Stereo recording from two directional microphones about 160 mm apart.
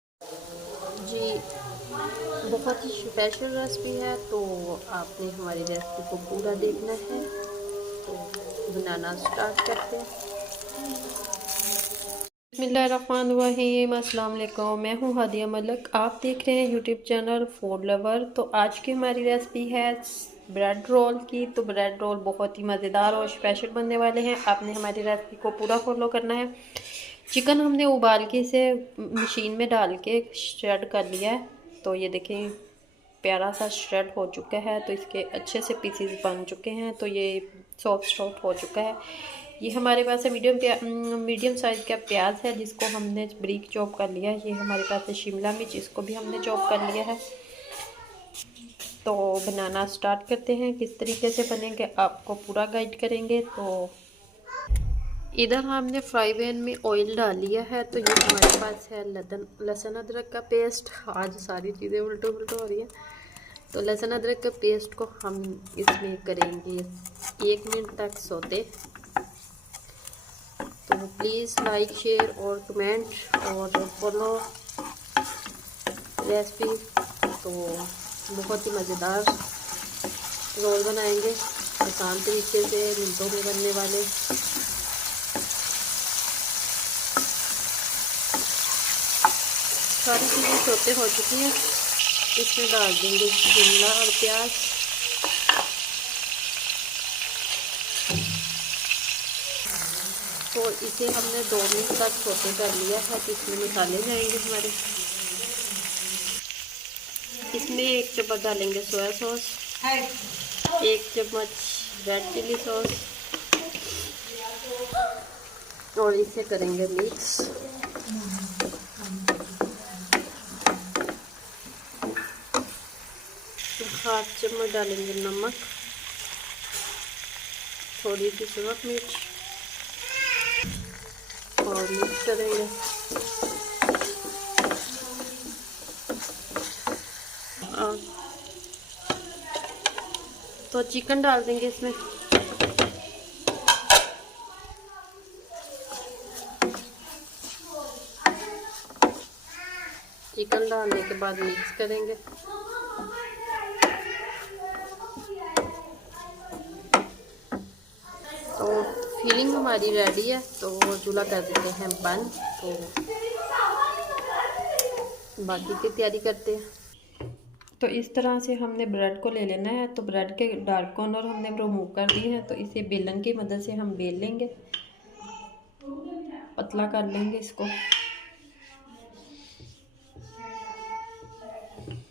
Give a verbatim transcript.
जी, बहुत ही special recipe है, तो आपने हमारी रेसिपी को पूरा देखना है। तो बनाना स्टार्ट करते हैं। बिस्मिल्लाहिर्रहमानिर्रहीम, अस्सलाम वालेकुम। मैं हूँ हादिया मलिक, आप देख रहे हैं यूट्यूब चैनल फूड लवर। तो आज की हमारी रेसिपी है ब्रेड रोल की। तो ब्रेड रोल बहुत ही मज़ेदार और स्पेशल बनने वाले हैं। आपने हमारी रेसिपी को पूरा फॉलो करना है। चिकन हमने उबाल के इसे मशीन में डाल के श्रेड कर लिया है। तो ये देखें प्यारा सा श्रेड हो चुका है। तो इसके अच्छे से पीसीज बन चुके हैं। तो ये सॉफ्ट सॉफ्ट हो चुका है। ये हमारे पास है मीडियम मीडियम साइज़ का प्याज है, जिसको हमने ब्रीक चॉप कर लिया है। ये हमारे पास है शिमला मिर्च, इसको भी हमने चॉप कर लिया है। तो बनाना स्टार्ट करते हैं। किस तरीके से बनेंगे आपको पूरा गाइड करेंगे। तो इधर हमने फ्राई पैन में ऑयल डाल लिया है। तो ये हमारे पास है लहसुन अदरक का पेस्ट। आज सारी चीज़ें उल्टो उल्टो हो रही हैं। तो लहसुन अदरक का पेस्ट को हम इसमें करेंगे एक मिनट तक सौते। तो प्लीज़ लाइक शेयर और कमेंट और फॉलो रेसिपी। तो बहुत ही मज़ेदार रोल बनाएंगे, आसान तरीके से मिनटों में बनने वाले। सारी चीज़ें सोते हो चुकी हैं। इसमें डाल देंगे शिमला और प्याज। तो इसे हमने दो मिनट तक सोते कर लिया है। तो इसमें मसाले जाएंगे हमारे। इसमें एक चम्मच डालेंगे सोया सॉस, एक चम्मच रेड चिली सॉस, और इसे करेंगे मिक्स। हाफ चम्मच डालेंगे नमक, थोड़ी सी सूरज मिर्च, और मिक्स करेंगे। तो चिकन डाल देंगे इसमें। चिकन डालने के बाद मिक्स करेंगे। तो फिलिंग हमारी रेडी है। तो चूल्हा कर देते हैं बंद। तो बाकी की तैयारी करते हैं। तो इस तरह से हमने ब्रेड को ले लेना है। तो ब्रेड के डार्क कॉर्नर हमने रिमूव कर दिए हैं। तो इसे बेलन की मदद से हम बेल लेंगे, पतला कर लेंगे इसको।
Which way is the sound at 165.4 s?
20° right (ahead or behind).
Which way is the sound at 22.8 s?
10° right (ahead or behind).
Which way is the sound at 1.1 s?
20° right (ahead or behind).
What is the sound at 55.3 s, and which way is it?
A woman's voice, 5° right (ahead or behind).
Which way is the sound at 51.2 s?
10° left (ahead or behind).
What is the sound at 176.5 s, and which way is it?
A woman's voice, 90° left.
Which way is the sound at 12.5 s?
Centre (ahead or behind).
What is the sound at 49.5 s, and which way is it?
Speech, 5° right (ahead or behind).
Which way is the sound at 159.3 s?
25° right (ahead or behind).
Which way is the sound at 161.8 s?
20° right (ahead or behind).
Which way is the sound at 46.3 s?
Centre (ahead or behind).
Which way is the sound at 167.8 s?
65° left (ahead or behind).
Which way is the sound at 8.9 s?
20° right (ahead or behind).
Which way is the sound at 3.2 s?
20° right (ahead or behind).